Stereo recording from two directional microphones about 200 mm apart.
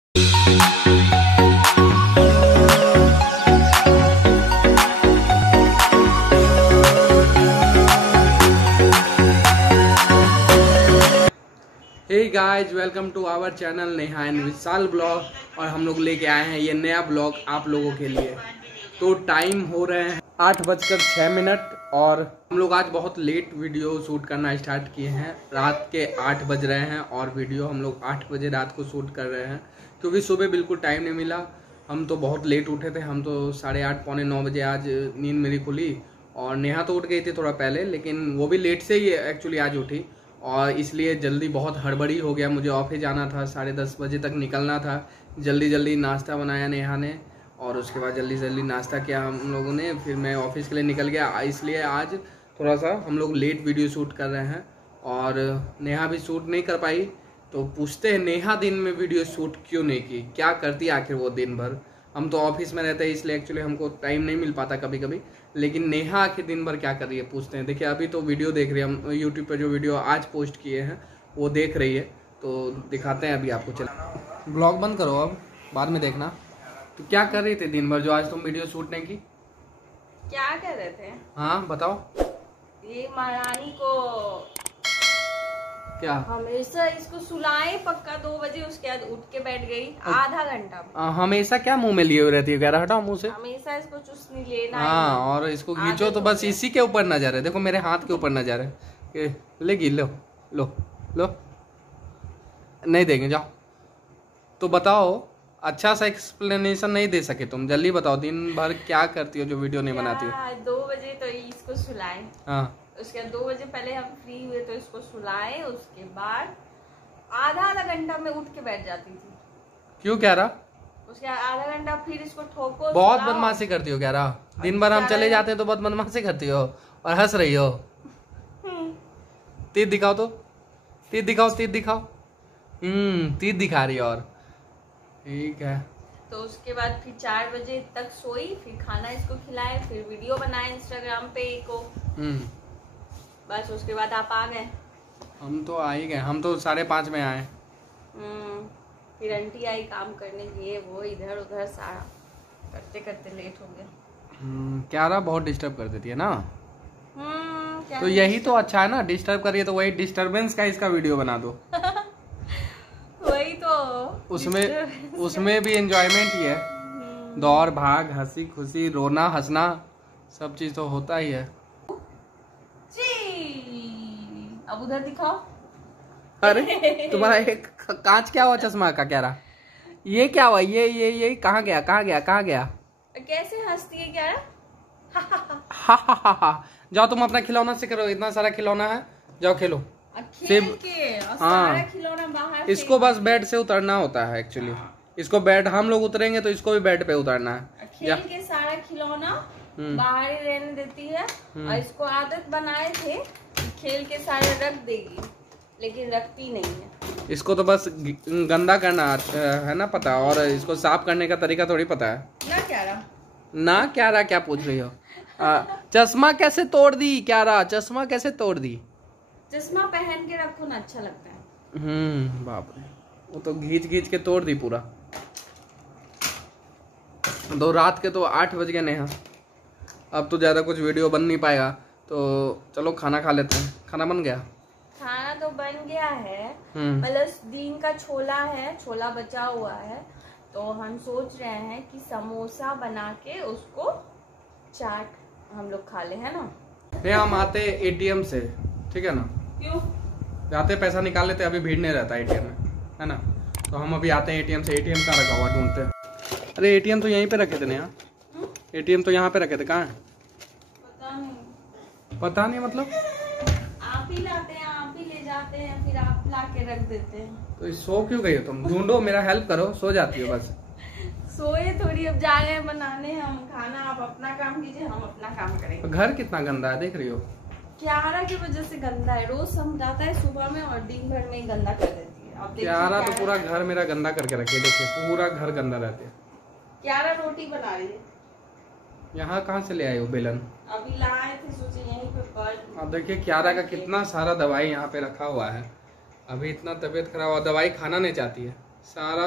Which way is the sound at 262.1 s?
10° right (ahead or behind).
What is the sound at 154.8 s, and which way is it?
A woman's voice, 5° right (ahead or behind).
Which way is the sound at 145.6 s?
Centre (ahead or behind).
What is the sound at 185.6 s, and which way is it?
A woman's voice, 10° right (ahead or behind).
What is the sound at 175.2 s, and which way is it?
A woman's voice, 20° left (ahead or behind).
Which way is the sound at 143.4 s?
5° left (ahead or behind).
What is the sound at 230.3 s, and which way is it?
A woman's voice, centre (ahead or behind).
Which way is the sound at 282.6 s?
10° right (ahead or behind).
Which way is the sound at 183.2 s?
50° left (ahead or behind).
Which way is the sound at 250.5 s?
Centre (ahead or behind).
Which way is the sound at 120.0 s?
5° left (ahead or behind).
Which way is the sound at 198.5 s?
35° left (ahead or behind).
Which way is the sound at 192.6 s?
Centre (ahead or behind).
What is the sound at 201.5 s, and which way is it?
A woman's voice, 10° left (ahead or behind).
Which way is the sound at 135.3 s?
5° left (ahead or behind).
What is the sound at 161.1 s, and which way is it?
A woman's voice, 10° right (ahead or behind).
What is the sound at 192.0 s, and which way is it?
Speech, 40° left (ahead or behind).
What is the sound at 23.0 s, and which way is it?
Speech, 5° left (ahead or behind).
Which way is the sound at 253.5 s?
Centre (ahead or behind).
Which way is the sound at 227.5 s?
Centre (ahead or behind).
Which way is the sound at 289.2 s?
5° right (ahead or behind).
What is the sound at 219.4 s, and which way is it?
A woman's voice, 50° left (ahead or behind).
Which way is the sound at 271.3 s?
10° left (ahead or behind).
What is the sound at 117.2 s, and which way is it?
A woman's voice, 10° left (ahead or behind).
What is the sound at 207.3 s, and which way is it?
Speech, centre (ahead or behind).